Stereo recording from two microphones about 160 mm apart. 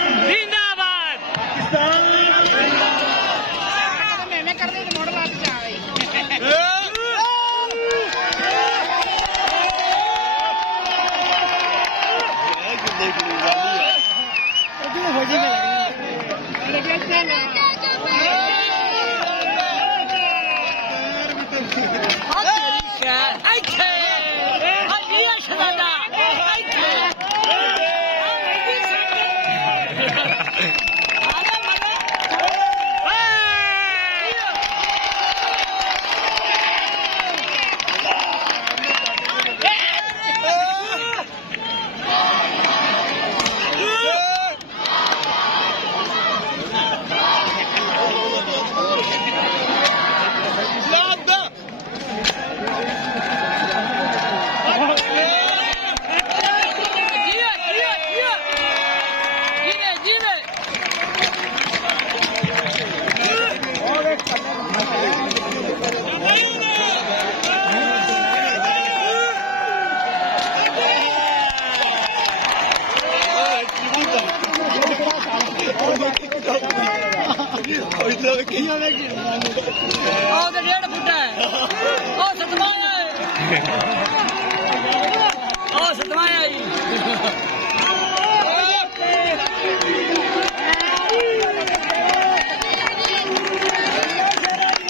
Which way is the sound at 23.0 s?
20° right (ahead or behind).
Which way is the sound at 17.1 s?
85° right.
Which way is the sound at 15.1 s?
35° right (ahead or behind).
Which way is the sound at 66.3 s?
40° right (ahead or behind).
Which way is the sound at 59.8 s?
30° right (ahead or behind).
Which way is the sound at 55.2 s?
45° right (ahead or behind).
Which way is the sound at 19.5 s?
65° right (ahead or behind).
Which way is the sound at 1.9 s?
65° left (ahead or behind).